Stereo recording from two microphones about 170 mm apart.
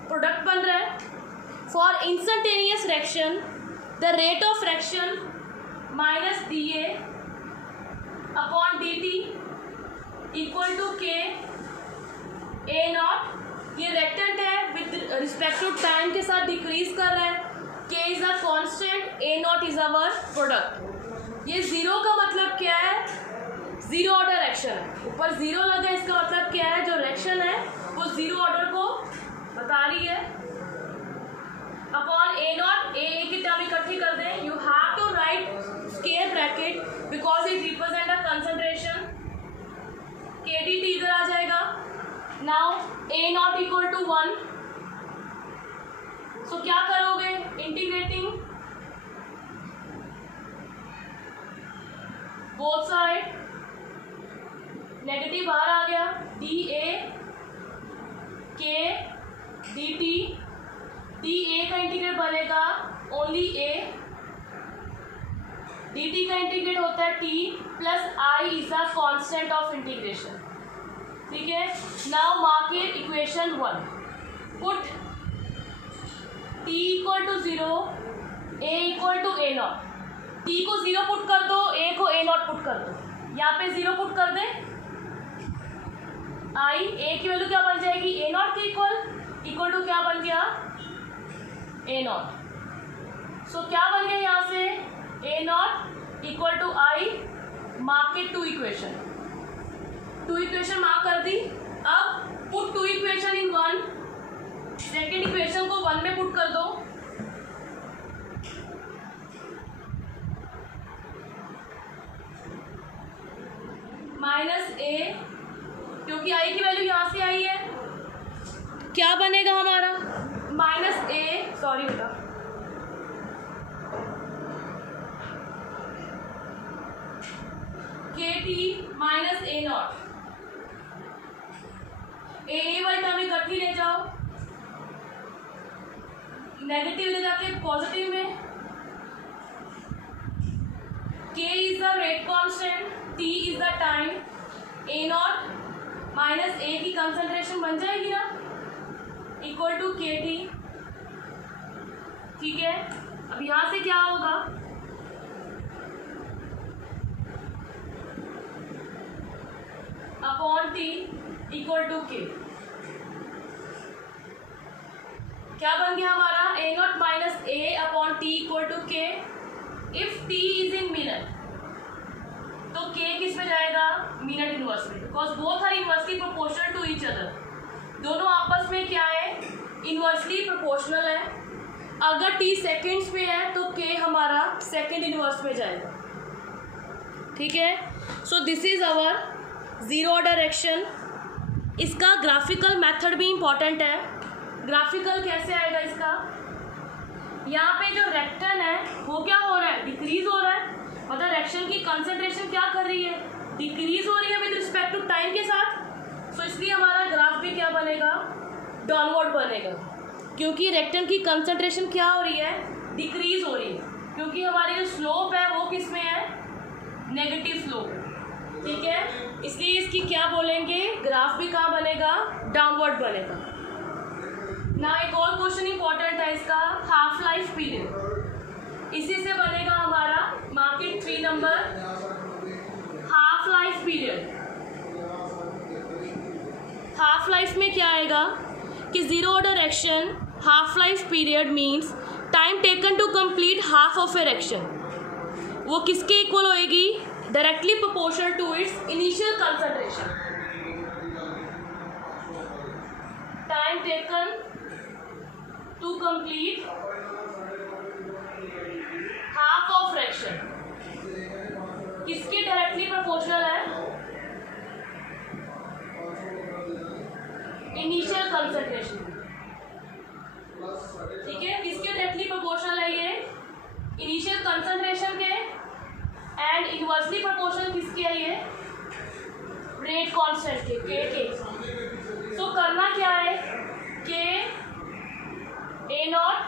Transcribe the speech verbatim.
Product बन रहा है। For instantaneous reaction the rate of reaction minus D A upon D T equal to के ए not. ये reactant है विद रिस्पेक्ट टू टाइम के साथ डिक्रीज कर रहा है। के is a constant, A not is our product. ये जीरो का मतलब क्या है? जीरो ऑर्डर रिएक्शन है। ऊपर जीरो लगा, इसका मतलब क्या है? जो रिएक्शन है वो जीरो ऑर्डर को बता रही है। अपॉन ए नॉट, ए ए की टर्म इकट्ठी कर दें। You have to right square bracket because it represent a concentration. के डी टी इधर आ जाएगा। Now A not equal to one. सो क्या करोगे? इंटीग्रेटिंग बोथ साइड, नेगेटिव बाहर आ गया। डी ए के डी टी, डी ए का इंटीग्रेट बनेगा ओनली ए, डी टी का इंटीग्रेट होता है T plus I is a constant of integration. ठीक है। Now mark it equation one. Put T equal to zero, A equal to A not. T को zero put कर दो, ए को ए नॉट पुट कर दो। यहाँ पे जीरो पुट कर दे। आई ए की वैल्यू क्या बन जाएगी? ए नॉट के इक्वल, इक्वल टू क्या बन गया? ए नॉट। सो क्या बन गया यहाँ से? ए not equal to I. Mark it two equation. Two equation mark कर दी। अब put two equation in one. Second equation को वन में पुट कर दो। माइनस ए, क्योंकि आई की वैल्यू यहां से आई है, क्या बनेगा हमारा? माइनस ए, सॉरी बेटा, के टी माइनस ए नॉट। ए ए वाली टर्म इकट्ठी ले जाओ, नेगेटिव ले जाके पॉजिटिव में। के is the rate constant, T is the time, A not minus ए की कंसंट्रेशन बन जाएगी ना, इक्वल टू के टी। ठीक है। अब यहां से क्या होगा? अपॉन टी इक्वल टू के। क्या बन गया हमारा? ए not minus A upon T equal to के। If T is in minute तो के किस में जाएगा? मिनट इनवर्स में, because both are inversely proportional to each other. दोनों आपस में क्या है? इनवर्सली प्रोपोर्शनल है। अगर टी सेकेंड्स में है तो के हमारा सेकेंड इनवर्स में जाएगा। ठीक है। So this is our zero order reaction. इसका ग्राफिकल मेथड भी इंपॉर्टेंट है। ग्राफिकल कैसे आएगा इसका? यहाँ पे जो रिएक्टेंट है वो क्या हो रहा है? डिक्रीज हो रहा है। मतलब रिएक्शन की कंसंट्रेशन क्या कर रही है? डिक्रीज हो रही है विद रिस्पेक्ट टू टाइम के साथ। सो so, इसलिए हमारा ग्राफ भी क्या बनेगा? डाउनवर्ड बनेगा, क्योंकि रिएक्टेंट की कंसंट्रेशन क्या हो रही है? डिक्रीज हो रही है, क्योंकि हमारी जो स्लोप है वो किस में है? Negative slope. ठीक है। इसलिए इसकी क्या बोलेंगे? ग्राफ भी कहाँ बनेगा? डाउनवर्ड बनेगा ना। एक और क्वेश्चन इंपॉर्टेंट है इसका, हाफ लाइफ पीरियड। इसी से बनेगा हमारा market three number, half life period. Half life में क्या आएगा कि zero order reaction half life period means time taken to complete half of A reaction. वो किसके इक्वल होएगी? Directly proportional to it's initial concentration. Time taken to complete half of reaction किसके directly proportional है? Initial concentration. ठीक है। किसके directly proportional है ये? इनिशियल कंसंट्रेशन के। एंड इनवर्सली प्रोपोर्शनल किसके है ये? रेट कांस्टेंट के, के के। तो करना क्या है? के ए नॉट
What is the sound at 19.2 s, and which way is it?
A woman's voice, 55° right (ahead or behind).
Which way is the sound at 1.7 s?
50° right (ahead or behind).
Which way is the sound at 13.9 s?
50° right (ahead or behind).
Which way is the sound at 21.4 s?
55° right (ahead or behind).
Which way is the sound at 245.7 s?
35° right (ahead or behind).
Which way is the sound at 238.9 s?
35° right (ahead or behind).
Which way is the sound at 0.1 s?
55° right (ahead or behind).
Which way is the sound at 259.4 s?
20° right (ahead or behind).